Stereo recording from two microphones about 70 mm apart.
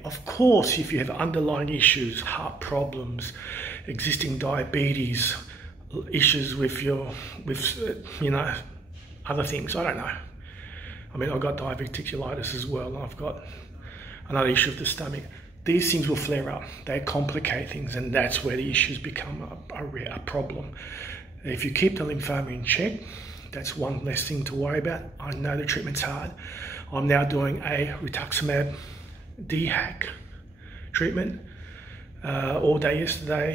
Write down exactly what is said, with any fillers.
Of course, if you have underlying issues, heart problems, existing diabetes, issues with your, with, you know, other things, I don't know. I mean, I've got diverticulitis as well, and I've got another issue with the stomach. These things will flare up. They complicate things, and that's where the issues become a, a, a problem. If you keep the lymphoma in check, that's one less thing to worry about. I know the treatment's hard. I'm now doing a rituximab D HAC treatment uh, all day yesterday.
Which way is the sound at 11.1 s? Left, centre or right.
Left.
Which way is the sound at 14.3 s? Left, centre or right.
Left.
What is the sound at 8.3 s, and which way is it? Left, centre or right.
A man's voice, left.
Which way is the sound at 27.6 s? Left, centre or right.
Left.